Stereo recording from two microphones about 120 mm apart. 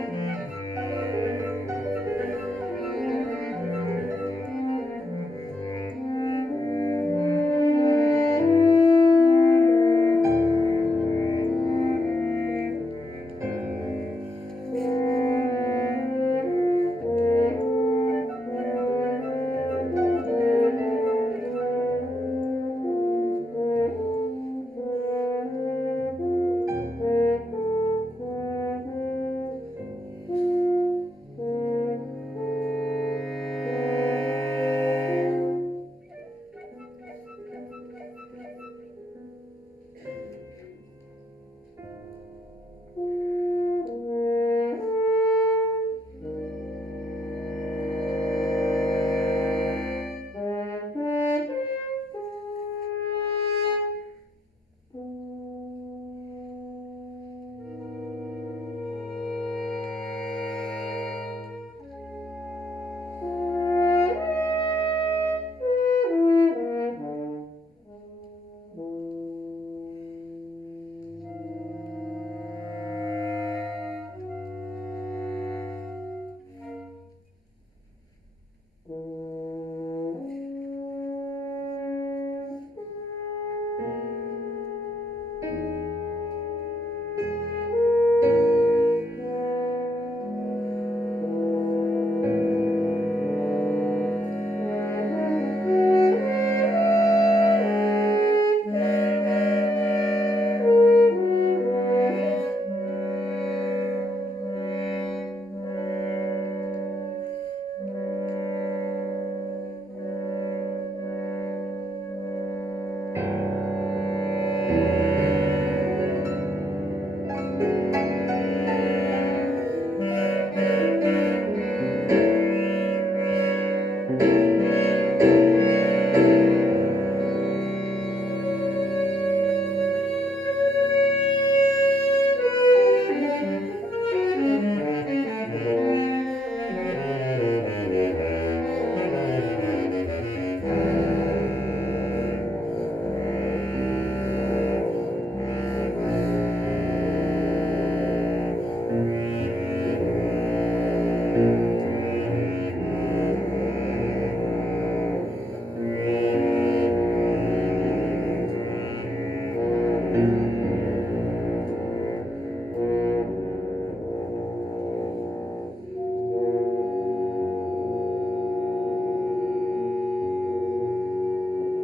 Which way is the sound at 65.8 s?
25° left (ahead or behind).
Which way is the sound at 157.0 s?
15° left (ahead or behind).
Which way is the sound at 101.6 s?
30° left (ahead or behind).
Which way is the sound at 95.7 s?
30° left (ahead or behind).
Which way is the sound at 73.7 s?
Centre (ahead or behind).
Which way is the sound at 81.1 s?
30° left (ahead or behind).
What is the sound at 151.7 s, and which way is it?
Music, 45° left (ahead or behind).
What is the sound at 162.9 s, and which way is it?
Music, 25° left (ahead or behind).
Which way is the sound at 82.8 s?
25° left (ahead or behind).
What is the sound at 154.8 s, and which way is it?
Music, 15° left (ahead or behind).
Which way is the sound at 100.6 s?
30° left (ahead or behind).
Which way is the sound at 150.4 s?
15° left (ahead or behind).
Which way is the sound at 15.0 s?
30° left (ahead or behind).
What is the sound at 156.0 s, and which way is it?
Music, 45° left (ahead or behind).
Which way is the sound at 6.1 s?
40° left (ahead or behind).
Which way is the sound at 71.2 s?
Centre (ahead or behind).